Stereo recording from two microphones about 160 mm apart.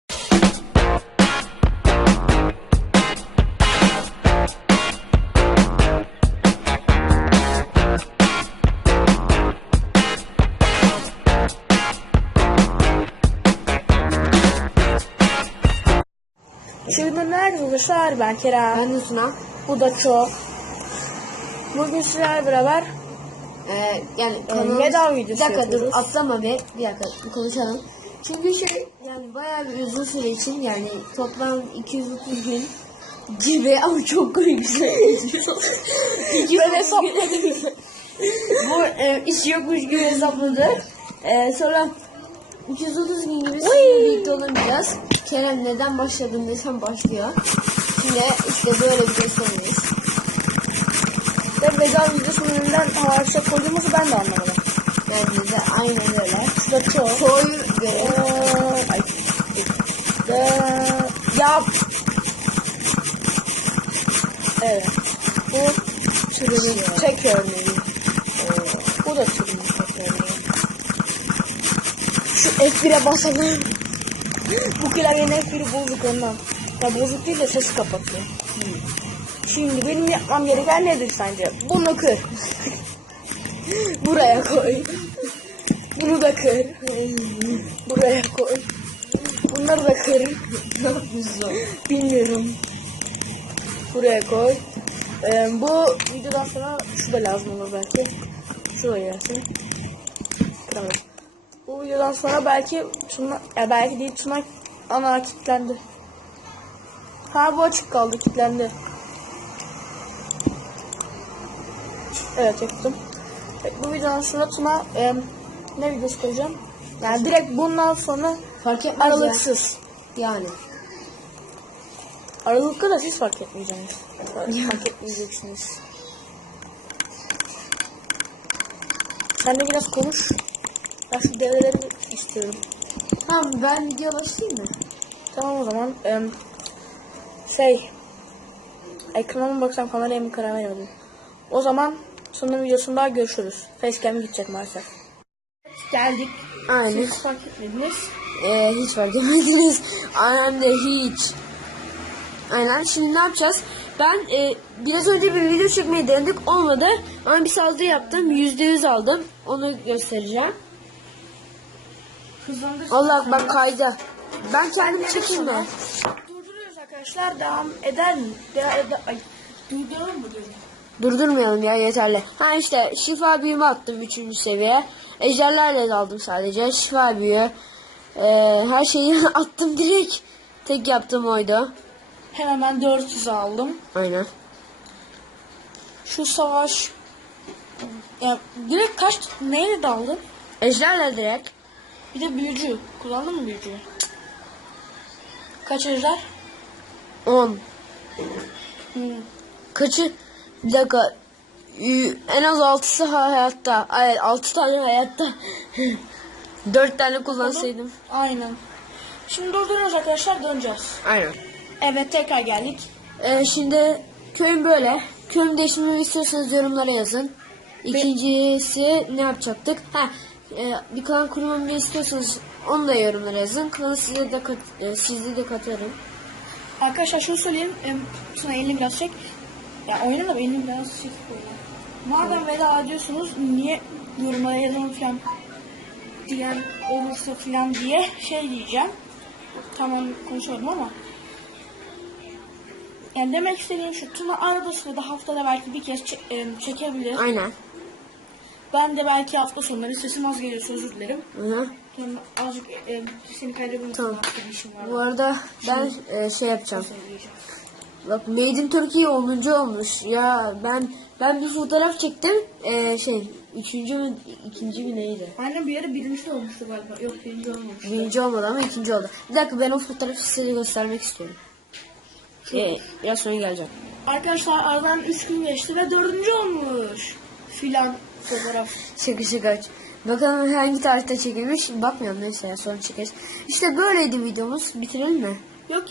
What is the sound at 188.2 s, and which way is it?
A woman's voice, 35° right (ahead or behind).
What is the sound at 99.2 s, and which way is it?
Typing, 45° left (ahead or behind).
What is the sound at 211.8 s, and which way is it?
A woman's voice, 20° left (ahead or behind).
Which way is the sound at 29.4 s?
20° left (ahead or behind).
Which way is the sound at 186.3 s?
30° right (ahead or behind).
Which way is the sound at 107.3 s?
15° right (ahead or behind).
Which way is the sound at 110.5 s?
45° left (ahead or behind).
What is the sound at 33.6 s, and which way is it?
A woman's voice, 20° left (ahead or behind).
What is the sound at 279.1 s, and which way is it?
A woman's voice, 20° right (ahead or behind).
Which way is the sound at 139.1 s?
Centre (ahead or behind).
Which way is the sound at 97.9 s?
45° left (ahead or behind).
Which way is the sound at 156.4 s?
35° right (ahead or behind).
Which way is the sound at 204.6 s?
35° right (ahead or behind).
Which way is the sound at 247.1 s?
25° right (ahead or behind).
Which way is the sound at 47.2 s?
50° left (ahead or behind).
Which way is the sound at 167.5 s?
55° right (ahead or behind).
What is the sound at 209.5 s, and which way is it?
Speech, 40° right (ahead or behind).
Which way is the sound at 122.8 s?
15° right (ahead or behind).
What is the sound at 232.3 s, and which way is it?
A woman's voice, 60° right (ahead or behind).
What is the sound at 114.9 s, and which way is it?
A woman's voice, centre (ahead or behind).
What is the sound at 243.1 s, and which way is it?
A woman's voice, 45° right (ahead or behind).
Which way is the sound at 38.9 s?
Centre (ahead or behind).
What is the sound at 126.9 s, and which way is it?
Typing, 60° left (ahead or behind).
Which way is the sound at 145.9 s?
55° right (ahead or behind).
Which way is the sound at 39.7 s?
20° left (ahead or behind).